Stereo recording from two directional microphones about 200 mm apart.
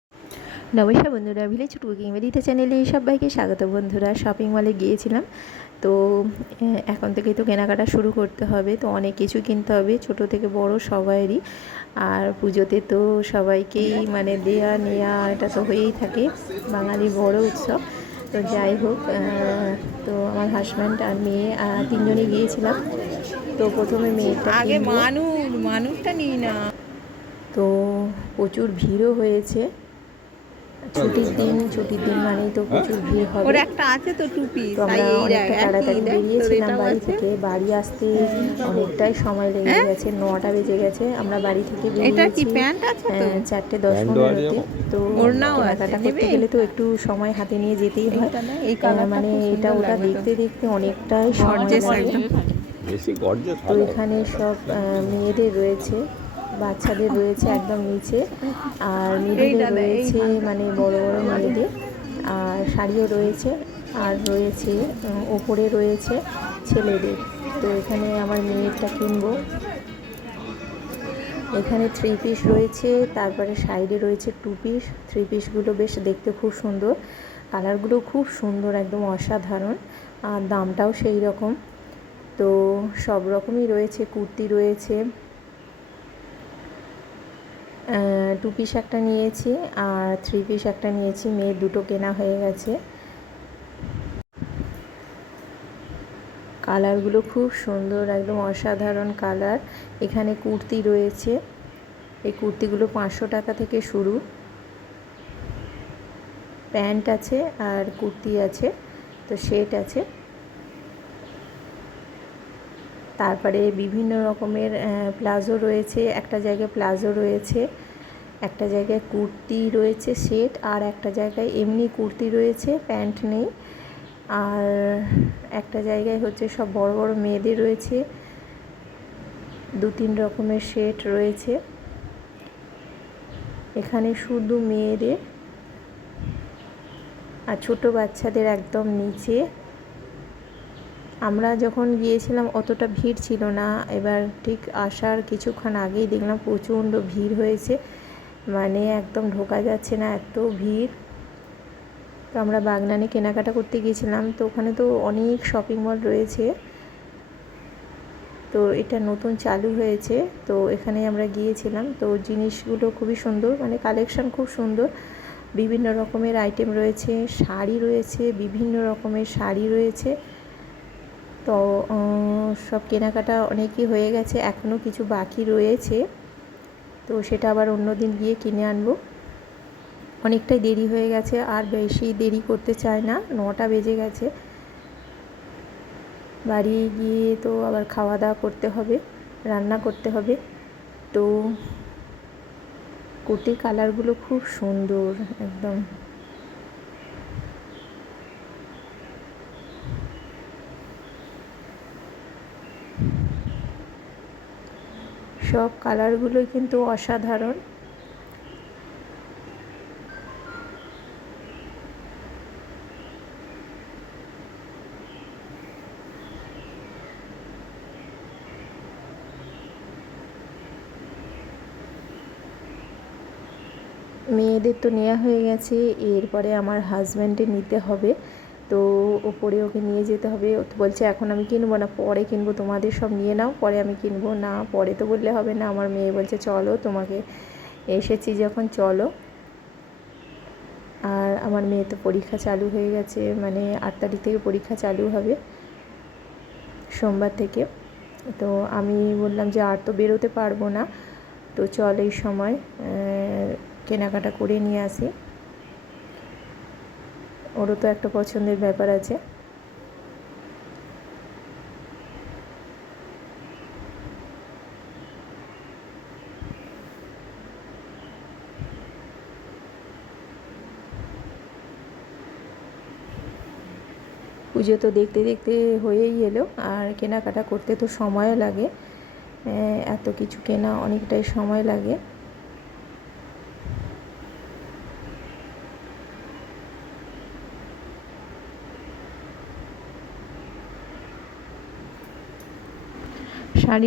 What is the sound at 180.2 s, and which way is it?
A woman's voice, 15° left (ahead or behind).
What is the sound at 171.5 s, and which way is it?
A woman's voice, 10° left (ahead or behind).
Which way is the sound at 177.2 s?
15° left (ahead or behind).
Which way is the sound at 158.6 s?
10° left (ahead or behind).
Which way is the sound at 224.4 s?
15° left (ahead or behind).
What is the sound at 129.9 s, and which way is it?
A woman's voice, 10° left (ahead or behind).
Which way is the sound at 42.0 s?
55° right (ahead or behind).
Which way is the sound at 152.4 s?
15° left (ahead or behind).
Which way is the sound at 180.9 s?
15° left (ahead or behind).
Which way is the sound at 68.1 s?
15° left (ahead or behind).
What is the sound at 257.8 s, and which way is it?
Speech, 15° left (ahead or behind).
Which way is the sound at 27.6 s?
15° left (ahead or behind).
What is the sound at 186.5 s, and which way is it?
A woman's voice, 15° left (ahead or behind).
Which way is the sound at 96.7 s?
25° left (ahead or behind).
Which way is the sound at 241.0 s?
15° left (ahead or behind).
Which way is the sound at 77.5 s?
20° left (ahead or behind).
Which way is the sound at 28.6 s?
25° left (ahead or behind).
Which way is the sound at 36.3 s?
50° right (ahead or behind).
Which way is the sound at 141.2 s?
15° left (ahead or behind).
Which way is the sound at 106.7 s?
15° left (ahead or behind).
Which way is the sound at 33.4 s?
40° right (ahead or behind).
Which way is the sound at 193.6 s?
20° left (ahead or behind).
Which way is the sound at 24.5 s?
40° right (ahead or behind).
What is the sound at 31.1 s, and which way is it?
A woman's voice, 20° left (ahead or behind).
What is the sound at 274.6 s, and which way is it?
Speech, 20° left (ahead or behind).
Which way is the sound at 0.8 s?
40° left (ahead or behind).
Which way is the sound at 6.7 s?
35° left (ahead or behind).